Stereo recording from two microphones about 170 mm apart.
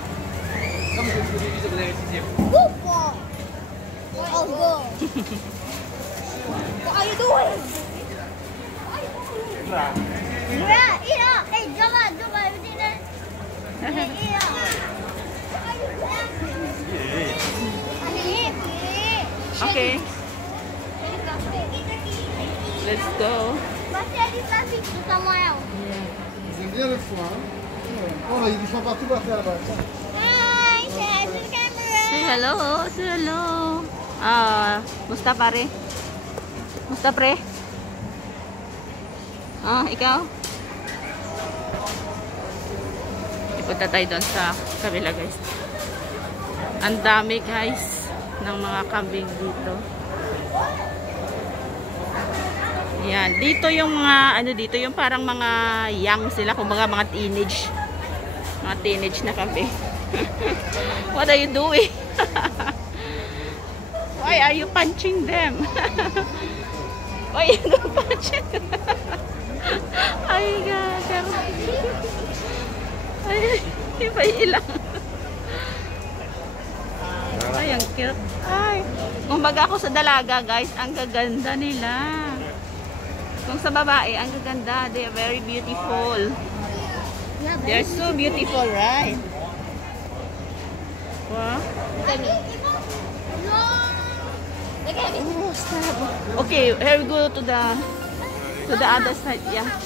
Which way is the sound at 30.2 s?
30° right (ahead or behind).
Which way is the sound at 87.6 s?
10° left (ahead or behind).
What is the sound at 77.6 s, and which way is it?
Speech, 15° left (ahead or behind).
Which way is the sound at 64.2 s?
5° left (ahead or behind).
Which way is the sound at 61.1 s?
Centre (ahead or behind).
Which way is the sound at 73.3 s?
10° left (ahead or behind).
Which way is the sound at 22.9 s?
30° left (ahead or behind).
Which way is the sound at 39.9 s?
25° left (ahead or behind).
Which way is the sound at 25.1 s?
60° right (ahead or behind).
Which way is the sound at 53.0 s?
Centre (ahead or behind).